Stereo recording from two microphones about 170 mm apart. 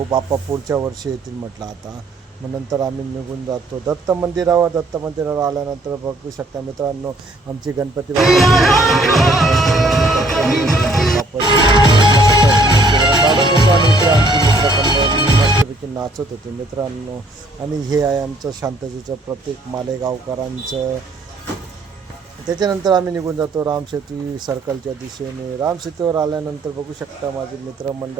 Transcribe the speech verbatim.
बाप्पा पुढच्या वर्षी येतील म्हटलं आता. मग नंतर आम्ही निघून जातो दत्त मंदिरावर. दत्त मंदिरावर आल्यानंतर बघू शकता मित्रांनो आमची गणपती मस्तपैकी नाचत होते मित्रांनो. आणि हे आहे आमचं शांततेचं प्रत्येक मालेगावकरांचं. त्याच्यानंतर आम्ही निघून जातो रामसेतू सर्कलच्या दिशेने. रामसेतूवर आल्यानंतर बघू शकता माझे मित्रमंडळ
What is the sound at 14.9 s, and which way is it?
Music, 25° right (ahead or behind).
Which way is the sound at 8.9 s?
Centre (ahead or behind).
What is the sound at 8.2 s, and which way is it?
Speech, centre (ahead or behind).